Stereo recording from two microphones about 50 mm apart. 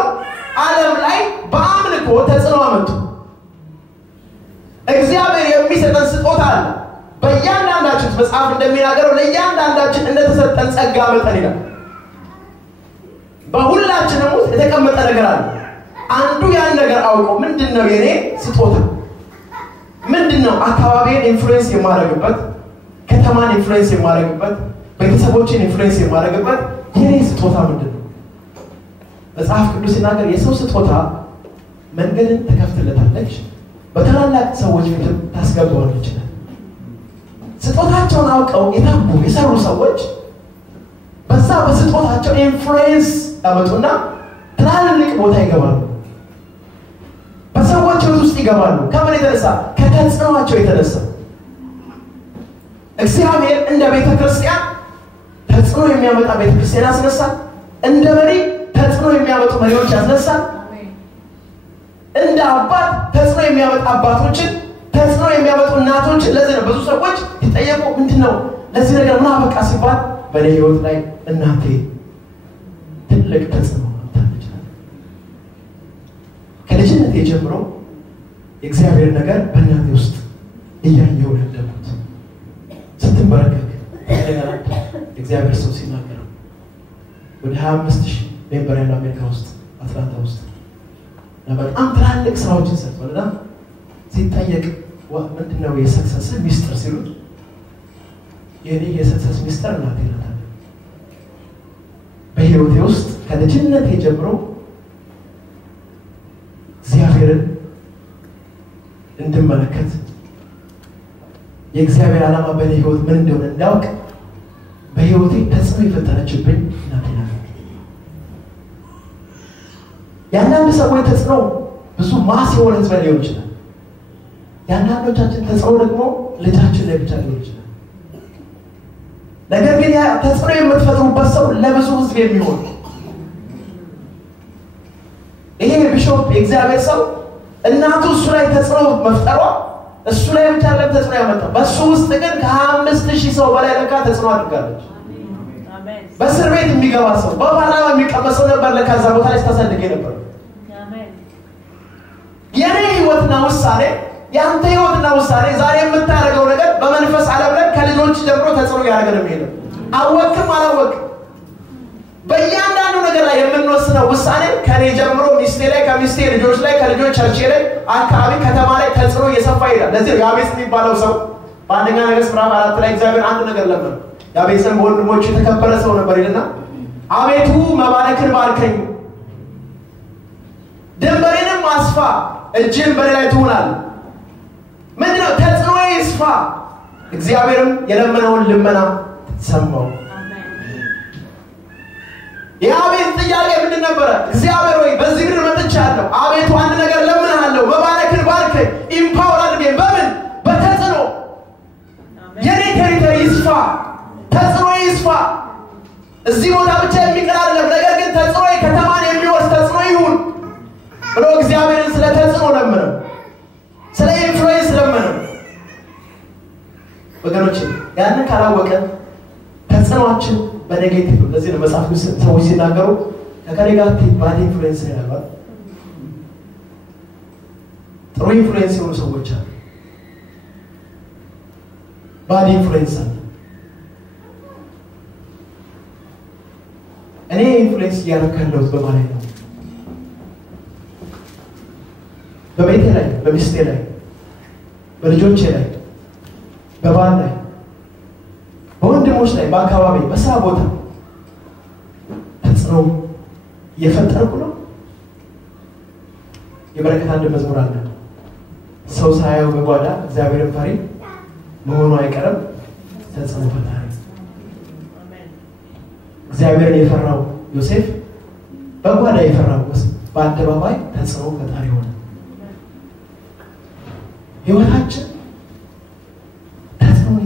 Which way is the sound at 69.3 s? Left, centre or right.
Centre.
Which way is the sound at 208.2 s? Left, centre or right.
Centre.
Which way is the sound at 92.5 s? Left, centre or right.
Left.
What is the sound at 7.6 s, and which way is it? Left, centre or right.
Music, left.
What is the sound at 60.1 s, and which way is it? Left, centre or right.
Speech, centre.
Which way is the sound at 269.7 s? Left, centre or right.
Centre.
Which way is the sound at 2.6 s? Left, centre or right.
Left.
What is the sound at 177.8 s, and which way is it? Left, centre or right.
Speech, centre.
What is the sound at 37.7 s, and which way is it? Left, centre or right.
A woman's voice, centre.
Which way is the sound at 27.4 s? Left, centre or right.
Centre.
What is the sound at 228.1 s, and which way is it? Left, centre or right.
A man's voice, centre.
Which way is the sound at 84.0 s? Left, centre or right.
Left.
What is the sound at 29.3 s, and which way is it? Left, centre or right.
A man's voice, centre.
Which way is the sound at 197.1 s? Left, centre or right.
Centre.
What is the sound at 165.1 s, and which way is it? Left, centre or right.
Music, centre.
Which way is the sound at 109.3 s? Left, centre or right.
Centre.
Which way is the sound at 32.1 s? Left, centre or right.
Centre.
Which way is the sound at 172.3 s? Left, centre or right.
Centre.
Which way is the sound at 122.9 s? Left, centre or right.
Centre.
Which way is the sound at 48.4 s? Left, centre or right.
Centre.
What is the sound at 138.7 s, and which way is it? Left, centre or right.
Speech, centre.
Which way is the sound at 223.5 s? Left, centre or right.
Centre.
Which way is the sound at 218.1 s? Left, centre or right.
Centre.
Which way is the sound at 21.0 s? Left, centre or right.
Centre.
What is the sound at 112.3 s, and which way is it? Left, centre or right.
Speech, centre.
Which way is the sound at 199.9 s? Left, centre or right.
Left.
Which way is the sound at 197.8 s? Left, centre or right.
Centre.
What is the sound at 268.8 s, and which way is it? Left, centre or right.
A man's voice, centre.